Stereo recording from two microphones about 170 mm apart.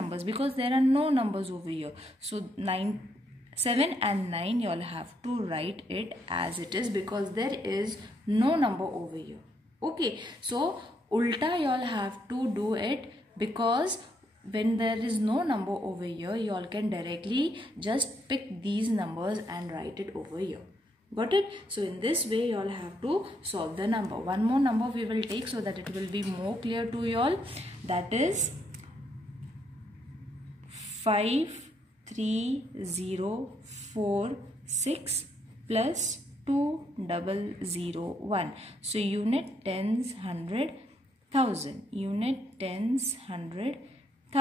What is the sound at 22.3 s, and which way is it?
A woman's voice, 30° right (ahead or behind).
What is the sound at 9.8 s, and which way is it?
A woman's voice, 25° right (ahead or behind).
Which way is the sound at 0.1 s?
35° right (ahead or behind).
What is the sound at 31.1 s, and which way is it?
Speech, 40° right (ahead or behind).